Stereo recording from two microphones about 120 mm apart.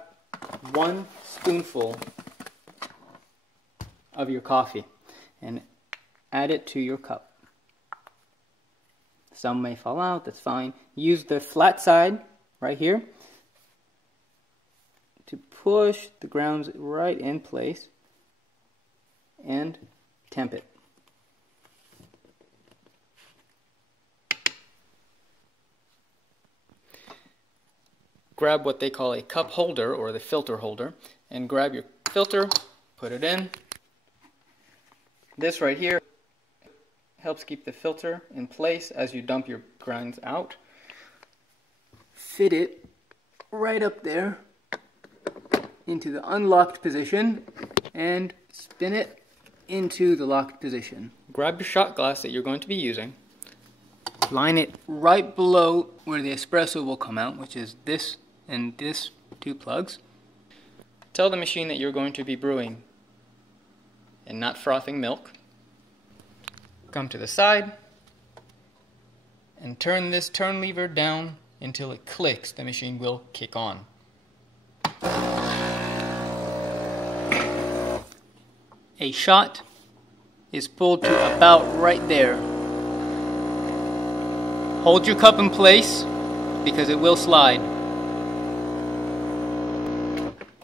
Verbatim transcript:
one spoonful of your coffee and add it to your cup. Some may fall out, that's fine. Use the flat side right here to push the grounds right in place and tamp it. Grab what they call a cup holder or the filter holder and grab your filter, put it in. This right here helps keep the filter in place as you dump your grounds out. Fit it right up there into the unlocked position and spin it into the locked position. Grab your shot glass that you're going to be using. Line it right below where the espresso will come out, which is this and this two plugs. Tell the machine that you're going to be brewing and not frothing milk. Come to the side and turn this turn lever down until it clicks. The machine will kick on. A shot is pulled to about right there. Hold your cup in place because it will slide.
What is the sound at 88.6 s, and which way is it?
Vehicle, 10° left (ahead or behind).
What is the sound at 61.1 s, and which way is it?
Speech, 10° left (ahead or behind).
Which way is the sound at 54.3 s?
20° left (ahead or behind).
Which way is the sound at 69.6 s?
30° left (ahead or behind).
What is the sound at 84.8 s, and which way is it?
Speech, centre (ahead or behind).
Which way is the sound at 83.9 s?
5° left (ahead or behind).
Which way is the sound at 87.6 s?
15° left (ahead or behind).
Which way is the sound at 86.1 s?
20° left (ahead or behind).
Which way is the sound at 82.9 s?
5° left (ahead or behind).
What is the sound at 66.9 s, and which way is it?
Cutlery, 20° left (ahead or behind).